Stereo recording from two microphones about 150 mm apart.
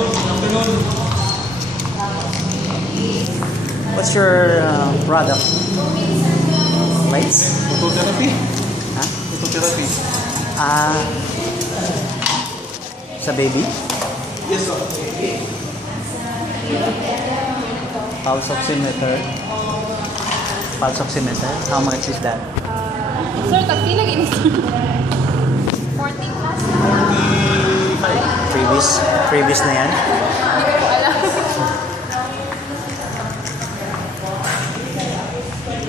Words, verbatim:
What's your uh, product? Lights? Phototherapy. Huh? Phototherapy. Ah. Uh, sa baby? Yes, sir. Pulse oximeter. Pulse oximeter. How much is that? Uh, sir, tagti lagi ni forty plus. forty-five. Previous. Previous na yan? Hindi ko alam.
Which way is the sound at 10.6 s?
15° left (ahead or behind).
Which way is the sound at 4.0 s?
20° left (ahead or behind).